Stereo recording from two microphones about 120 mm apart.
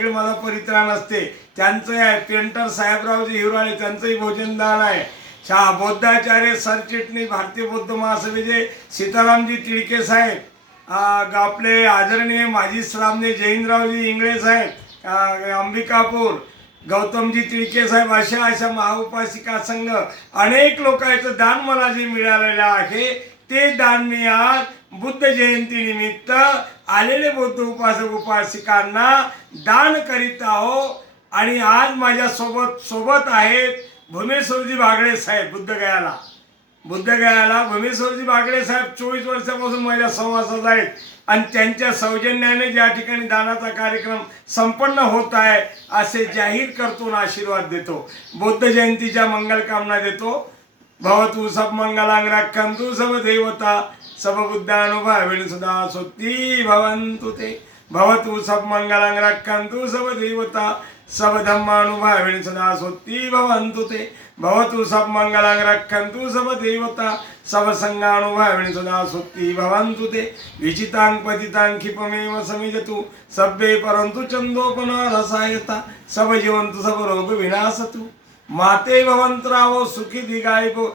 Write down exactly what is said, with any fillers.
मला परित्राण असते त्यांचं आहे. पेंटर साहेबरावजी हिवराळे त्यांचंही भोजनदान आहे. शा बौद्धाचार्य सरचिटणीस भारतीय बौद्ध महासभेचे सीतारामजी तिडके साहेब, आपले आदरणीय माजी सलामने जयेंद्ररावजी इंगळे साहेब, अंबिकापूर गौतमजी तिडके साहेब, अशा अशा महाउपासिका संघ अनेक लोकांचं दान मला जे मिळालेलं आहे ते दान मी आज बुद्ध जयंती निमित्त आलेले बौद्ध उपासक उपासिकांना दान करीत आहो. आणि आज माझ्या सोबत सोबत आहेत भूमेश्वरजी बागडे साहेब. बुद्धगयाला बुद्धगयाला भूमेश्वरजी बागडे साहेब चोवीस वर्षापासून माझ्या सहवासात आहेत आणि त्यांच्या सौजन्याने ज्या ठिकाणी दानाचा कार्यक्रम संपन्न होत आहे असे जाहीर करतो, आशीर्वाद देतो, बौद्ध जयंतीच्या मंगलकामना देतो. भवतु सब मंगलांग रक्षन्तु सब देवता सब बुद्धानुभाविन सदा सुखी भवन्तु ते. भवतु सब मंगलांग रक्षन्तु सब देवता सब धम्मानुभाविन सदा सुखी भवन्तु ते. भवतु सब मंगलांग रक्षन्तु सब देवता सब संगानुभाविन सदा सुखी भवन्तु ते. विचितांग पतितांग क्षिपमेव समिजतु सभ्ये परन्तु चंदोपना रसायता सब जीवन्तु सब रोग विनाशतु. माते भवन्तरावो सुखी दीर्घायुः.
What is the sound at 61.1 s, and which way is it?
A man's voice, 15° left (ahead or behind).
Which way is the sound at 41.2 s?
15° left (ahead or behind).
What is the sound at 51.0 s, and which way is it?
A man's voice, 20° left (ahead or behind).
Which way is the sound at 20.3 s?
25° left (ahead or behind).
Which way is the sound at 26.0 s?
30° left (ahead or behind).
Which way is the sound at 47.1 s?
15° left (ahead or behind).